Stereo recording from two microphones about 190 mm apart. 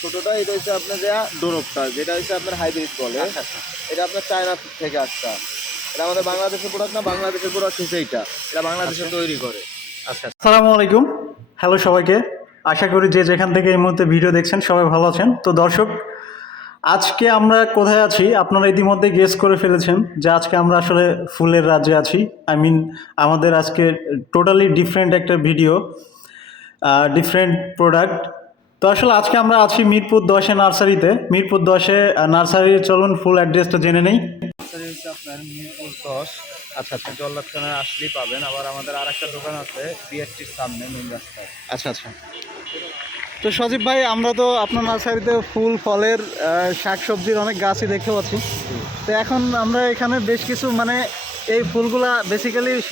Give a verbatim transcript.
ছোটটা এটা হচ্ছে আপনার যা ডোরপটা, যেটা হচ্ছে আপনার হাইব্রিড বলে। এটা আপনার চায়না থেকে আসছে, এটা আমাদের বাংলাদেশের প্রোডাক্ট না, বাংলাদেশের প্রোডাক্ট হচ্ছে এইটা, এটা বাংলাদেশে তৈরি করে। আচ্ছা, আসসালামু আলাইকুম, হ্যালো সবাইকে, আশা করি যে যেখান থেকে এই মুহূর্তে ভিডিও দেখছেন সবাই ভালো আছেন। তো দর্শক, আজকে আমরা কোথায় আছি আপনারা ইতিমধ্যে গেস করে ফেলেছেন যে আজকে আমরা আসলে ফুলের রাজ্যে আছি। আই মিন আমাদের আজকে টোটালি ডিফারেন্ট একটা ভিডিও, ডিফারেন্ট প্রোডাক্ট। তো আসলে আজকে আমরা আছি মিরপুর দশে নার্সারিতে। মিরপুর দশে নার্সারি, চলুন ফুল অ্যাড্রেসটা জেনে নেই। নার্সারি হচ্ছে আপনার মিরপুর দশ, আচ্ছা আচ্ছা, জল্লাদ থানায় আসলেই পাবেন। আবার আমাদের আর একটা দোকান আছে বিএসটির সামনে মেন রাস্তায়। আচ্ছা আচ্ছা। তো সজীব ভাই, আমরা তো আপনার নার্সারিতে ফুল ফলের শাকসবজির অনেক গাছই দেখতে পাচ্ছি। তো এখন আমরা এখানে বেশ কিছু মানে এই ফুলগুলা বেসিক্যালি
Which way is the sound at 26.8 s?
30° left (ahead or behind).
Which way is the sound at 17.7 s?
25° left (ahead or behind).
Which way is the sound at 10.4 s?
45° left (ahead or behind).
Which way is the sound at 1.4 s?
Centre (ahead or behind).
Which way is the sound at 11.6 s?
25° left (ahead or behind).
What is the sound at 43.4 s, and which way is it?
Speech, centre (ahead or behind).